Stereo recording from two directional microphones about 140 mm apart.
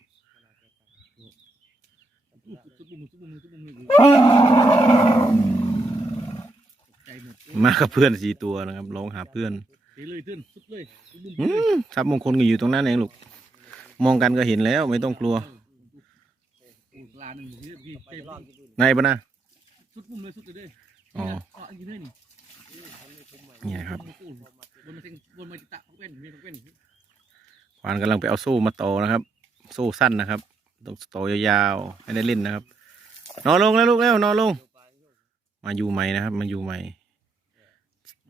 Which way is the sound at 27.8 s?
Centre (ahead or behind).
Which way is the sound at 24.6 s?
55° right (ahead or behind).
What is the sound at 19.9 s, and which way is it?
Speech, 50° right (ahead or behind).